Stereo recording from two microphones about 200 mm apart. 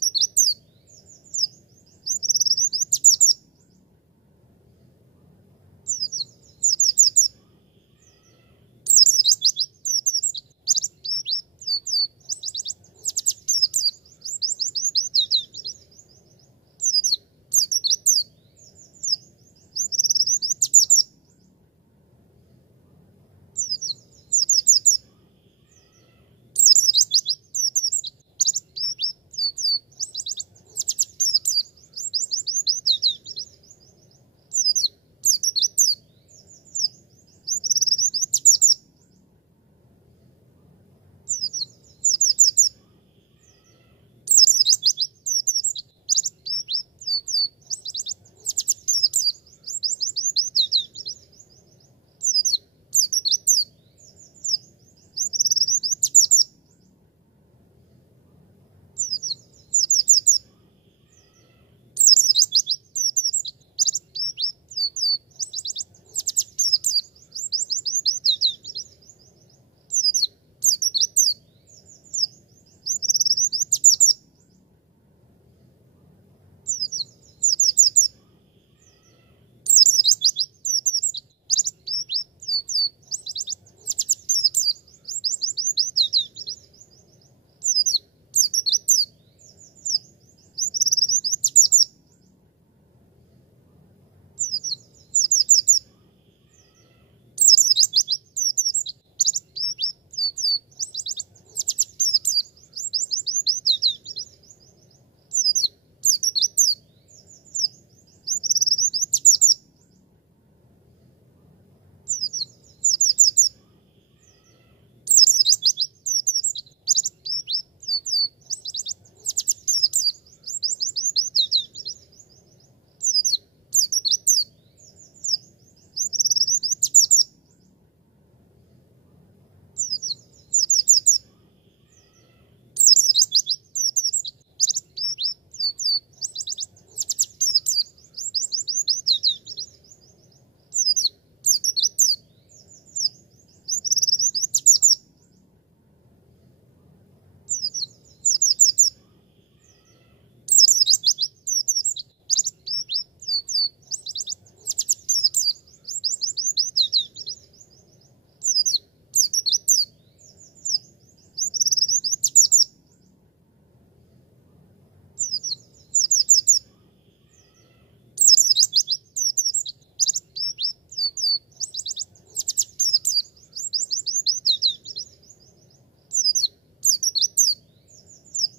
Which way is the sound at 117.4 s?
25° left (ahead or behind).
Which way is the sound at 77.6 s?
60° left (ahead or behind).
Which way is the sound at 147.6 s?
20° left (ahead or behind).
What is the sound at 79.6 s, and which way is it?
Chirp, 20° left (ahead or behind).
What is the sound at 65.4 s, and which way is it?
Chirp, 25° left (ahead or behind).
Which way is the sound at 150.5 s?
20° left (ahead or behind).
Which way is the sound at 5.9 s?
20° left (ahead or behind).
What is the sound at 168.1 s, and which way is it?
Bird, 20° left (ahead or behind).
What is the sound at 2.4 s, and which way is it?
Chirp, 25° left (ahead or behind).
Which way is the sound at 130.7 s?
60° left (ahead or behind).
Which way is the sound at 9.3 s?
20° left (ahead or behind).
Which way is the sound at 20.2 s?
25° left (ahead or behind).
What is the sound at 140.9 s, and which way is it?
Bird, 20° left (ahead or behind).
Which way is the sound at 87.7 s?
20° left (ahead or behind).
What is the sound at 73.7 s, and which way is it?
Bird, 25° left (ahead or behind).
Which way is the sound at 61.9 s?
20° left (ahead or behind).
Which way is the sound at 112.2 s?
20° left (ahead or behind).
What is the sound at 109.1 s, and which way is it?
Bird, 20° left (ahead or behind).